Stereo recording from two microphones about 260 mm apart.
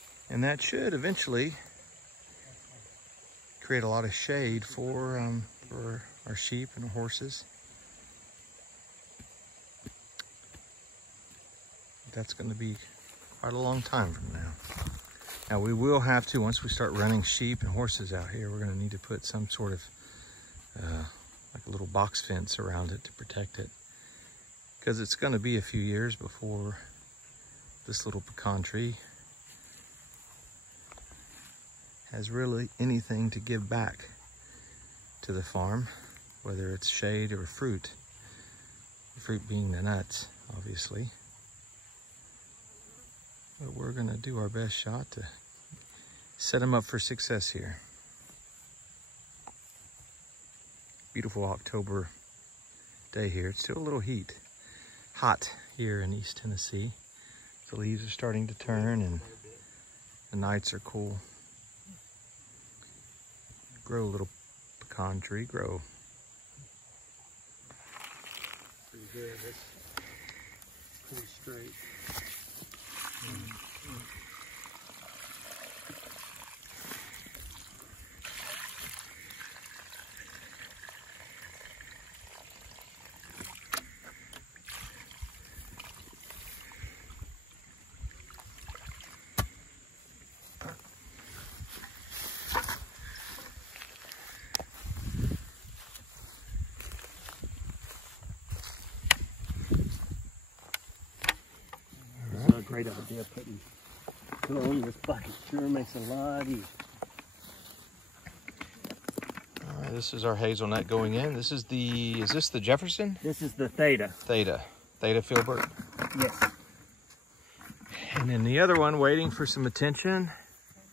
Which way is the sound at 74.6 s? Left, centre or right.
Centre.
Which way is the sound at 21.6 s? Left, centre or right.
Centre.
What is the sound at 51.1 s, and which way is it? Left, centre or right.
Speech, centre.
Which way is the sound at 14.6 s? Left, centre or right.
Centre.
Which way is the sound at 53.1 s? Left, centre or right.
Centre.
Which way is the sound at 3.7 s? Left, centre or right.
Centre.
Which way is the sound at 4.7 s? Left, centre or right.
Right.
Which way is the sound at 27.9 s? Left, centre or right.
Centre.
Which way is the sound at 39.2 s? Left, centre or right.
Centre.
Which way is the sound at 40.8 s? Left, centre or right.
Centre.